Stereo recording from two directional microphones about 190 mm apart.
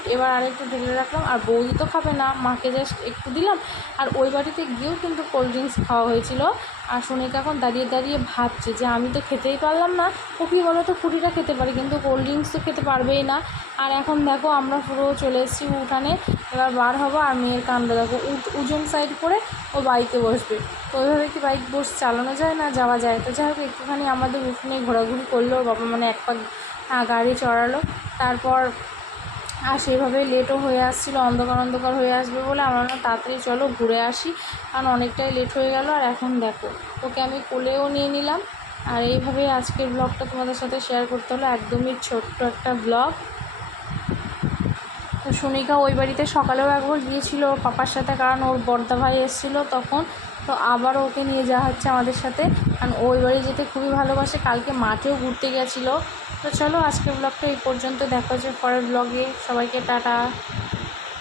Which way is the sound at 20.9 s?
10° left (ahead or behind).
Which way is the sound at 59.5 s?
15° left (ahead or behind).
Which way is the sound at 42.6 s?
15° left (ahead or behind).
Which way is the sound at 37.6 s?
20° left (ahead or behind).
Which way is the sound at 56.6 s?
15° left (ahead or behind).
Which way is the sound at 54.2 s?
15° left (ahead or behind).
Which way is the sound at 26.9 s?
15° left (ahead or behind).